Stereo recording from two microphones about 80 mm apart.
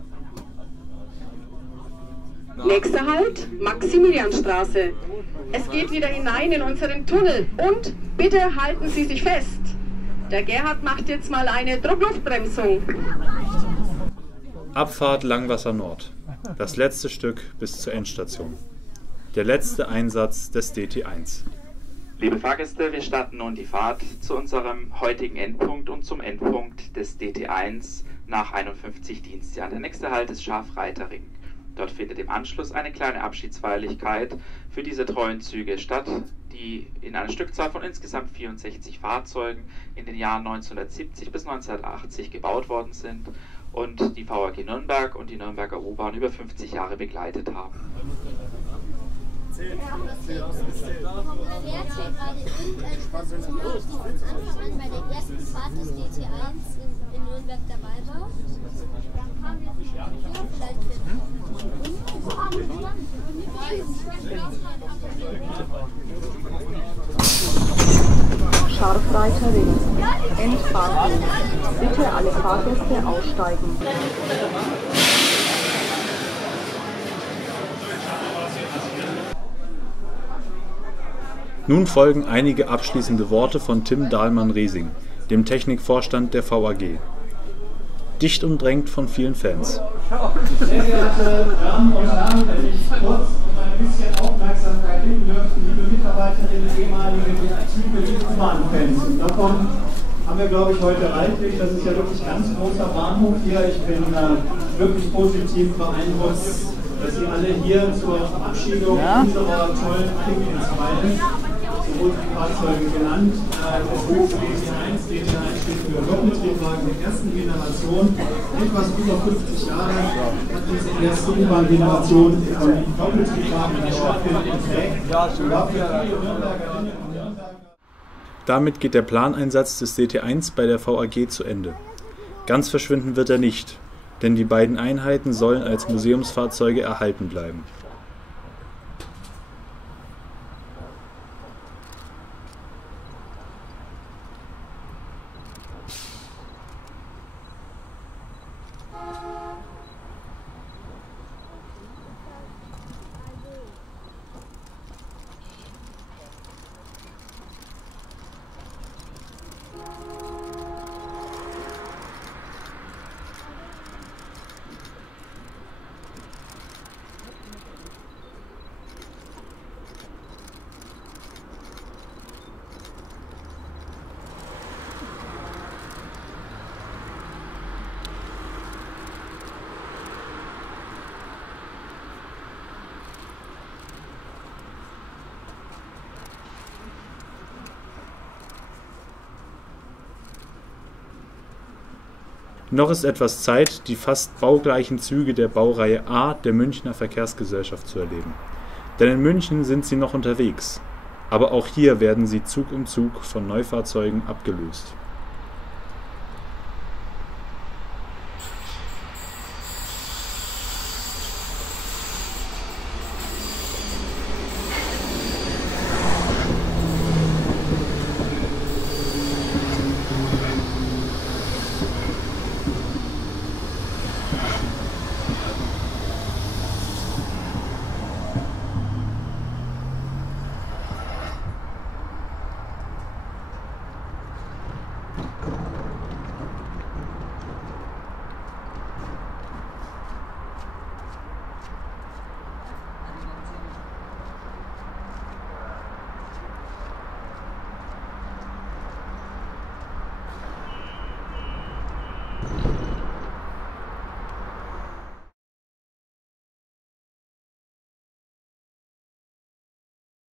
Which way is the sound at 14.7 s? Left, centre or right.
Centre.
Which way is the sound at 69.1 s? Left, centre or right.
Centre.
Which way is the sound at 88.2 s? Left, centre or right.
Centre.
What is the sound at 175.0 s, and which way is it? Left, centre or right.
Bird, right.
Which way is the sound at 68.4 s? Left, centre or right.
Centre.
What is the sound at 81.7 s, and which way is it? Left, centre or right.
Speech, centre.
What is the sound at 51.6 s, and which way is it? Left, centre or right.
Speech, centre.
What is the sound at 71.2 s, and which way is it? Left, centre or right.
Chatter, centre.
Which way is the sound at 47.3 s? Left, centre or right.
Centre.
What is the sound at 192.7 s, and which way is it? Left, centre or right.
Speech, centre.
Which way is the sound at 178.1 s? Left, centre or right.
Right.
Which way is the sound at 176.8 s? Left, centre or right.
Right.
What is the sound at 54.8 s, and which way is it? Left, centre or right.
Speech, centre.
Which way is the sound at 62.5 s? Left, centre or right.
Centre.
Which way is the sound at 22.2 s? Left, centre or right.
Centre.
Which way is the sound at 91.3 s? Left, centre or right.
Centre.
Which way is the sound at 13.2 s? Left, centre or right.
Centre.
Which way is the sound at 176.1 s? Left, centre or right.
Centre.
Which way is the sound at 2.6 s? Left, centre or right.
Centre.